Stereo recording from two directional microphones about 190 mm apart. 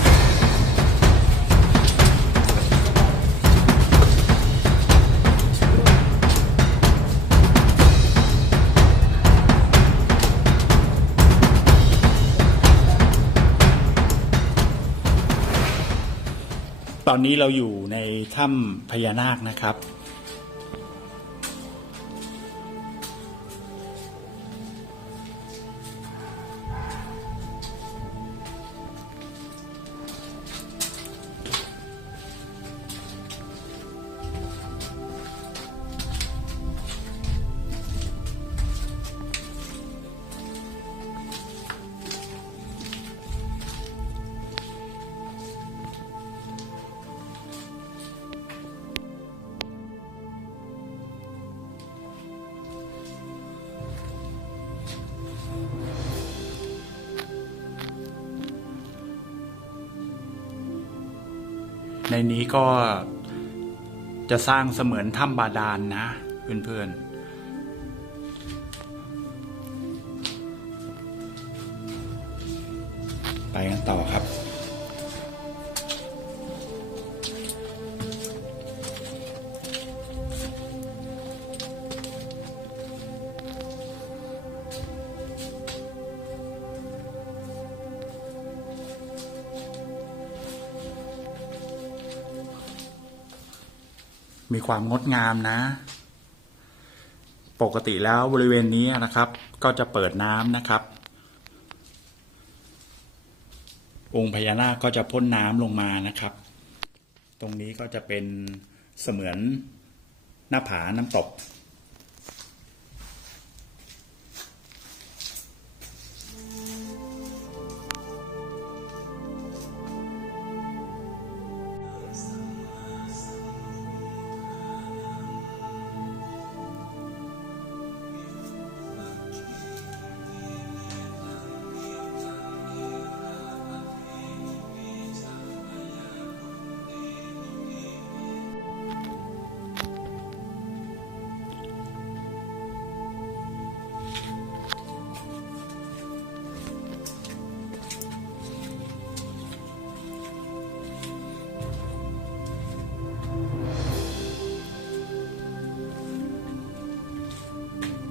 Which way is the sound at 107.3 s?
50° left (ahead or behind).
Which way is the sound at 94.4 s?
20° left (ahead or behind).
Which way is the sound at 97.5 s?
15° left (ahead or behind).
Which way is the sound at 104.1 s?
45° left (ahead or behind).